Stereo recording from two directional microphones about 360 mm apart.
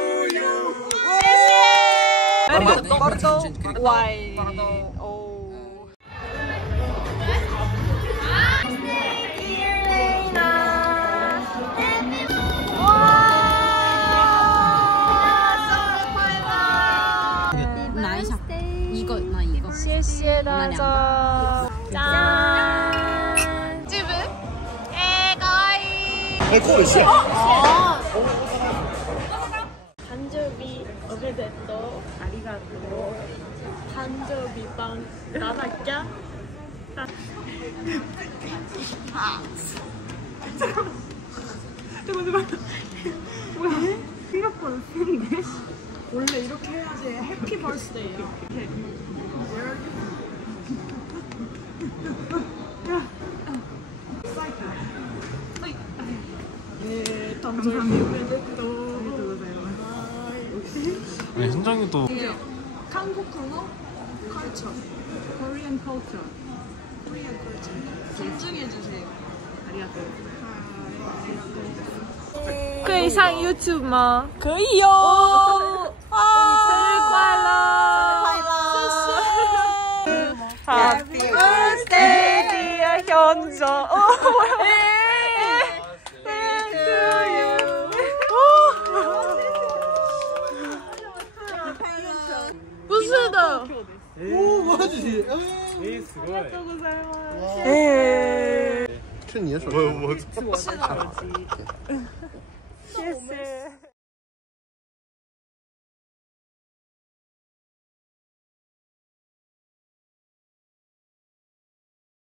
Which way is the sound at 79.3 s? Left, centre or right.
Centre.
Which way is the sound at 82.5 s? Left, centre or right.
Centre.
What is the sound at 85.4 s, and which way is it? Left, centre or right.
Baby cry, centre.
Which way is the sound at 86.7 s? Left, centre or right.
Left.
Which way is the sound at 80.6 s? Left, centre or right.
Centre.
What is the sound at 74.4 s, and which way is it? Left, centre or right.
Speech, centre.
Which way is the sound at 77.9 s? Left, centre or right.
Centre.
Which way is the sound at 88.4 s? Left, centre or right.
Centre.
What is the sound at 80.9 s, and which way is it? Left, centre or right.
Children playing, left.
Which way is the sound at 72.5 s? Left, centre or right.
Centre.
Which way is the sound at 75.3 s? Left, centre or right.
Centre.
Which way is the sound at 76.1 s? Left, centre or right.
Centre.